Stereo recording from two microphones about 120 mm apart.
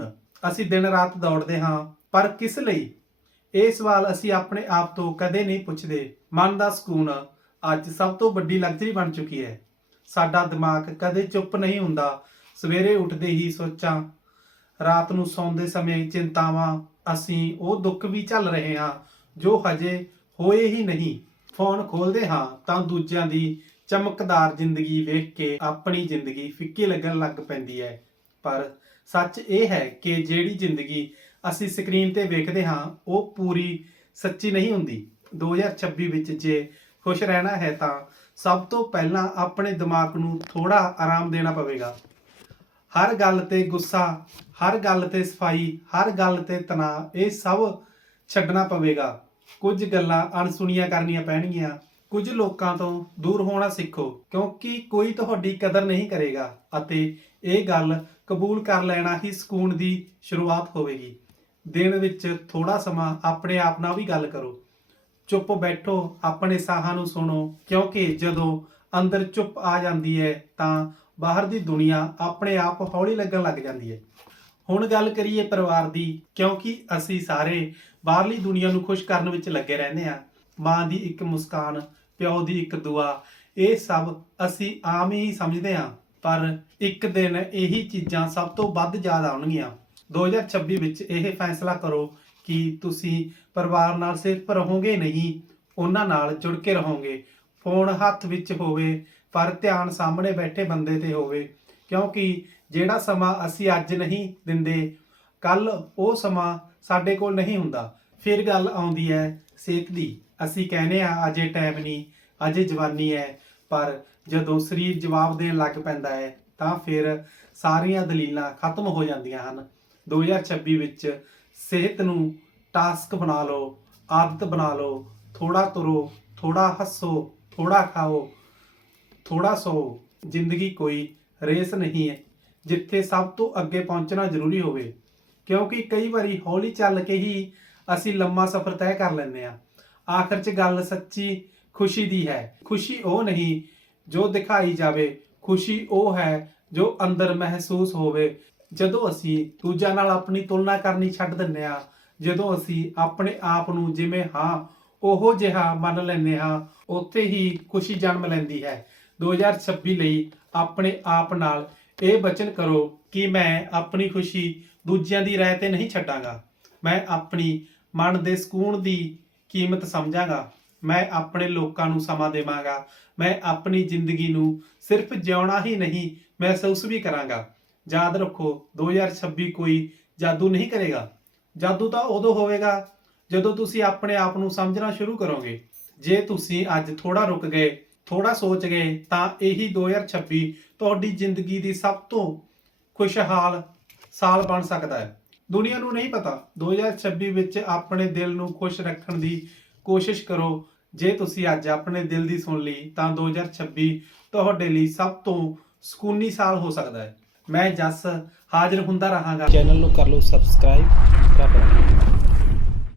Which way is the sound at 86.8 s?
25° left (ahead or behind).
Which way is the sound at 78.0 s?
5° left (ahead or behind).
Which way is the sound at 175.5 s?
25° left (ahead or behind).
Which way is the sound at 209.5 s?
65° right (ahead or behind).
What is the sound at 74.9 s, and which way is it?
Speech, 20° left (ahead or behind).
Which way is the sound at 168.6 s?
25° left (ahead or behind).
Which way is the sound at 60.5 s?
20° left (ahead or behind).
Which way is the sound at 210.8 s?
Centre (ahead or behind).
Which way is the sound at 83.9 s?
15° left (ahead or behind).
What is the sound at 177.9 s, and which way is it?
Speech, 25° left (ahead or behind).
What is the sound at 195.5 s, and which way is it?
Speech, 20° left (ahead or behind).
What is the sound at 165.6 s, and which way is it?
Speech, 25° left (ahead or behind).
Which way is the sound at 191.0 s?
25° left (ahead or behind).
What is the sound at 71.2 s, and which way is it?
Speech, 20° left (ahead or behind).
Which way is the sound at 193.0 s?
25° left (ahead or behind).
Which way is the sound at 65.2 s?
20° left (ahead or behind).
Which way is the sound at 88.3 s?
25° left (ahead or behind).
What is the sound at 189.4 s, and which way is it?
Speech, 25° left (ahead or behind).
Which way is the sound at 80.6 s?
25° left (ahead or behind).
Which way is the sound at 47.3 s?
25° left (ahead or behind).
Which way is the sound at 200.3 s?
15° left (ahead or behind).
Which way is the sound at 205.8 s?
25° left (ahead or behind).